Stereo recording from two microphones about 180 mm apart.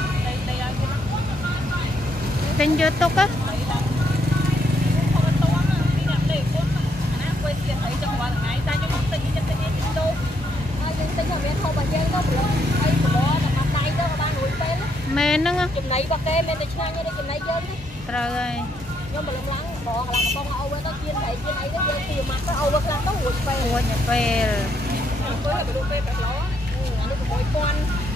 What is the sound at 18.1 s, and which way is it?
Speech, 5° left (ahead or behind).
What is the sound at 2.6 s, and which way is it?
Speech, 5° left (ahead or behind).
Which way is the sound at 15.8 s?
35° left (ahead or behind).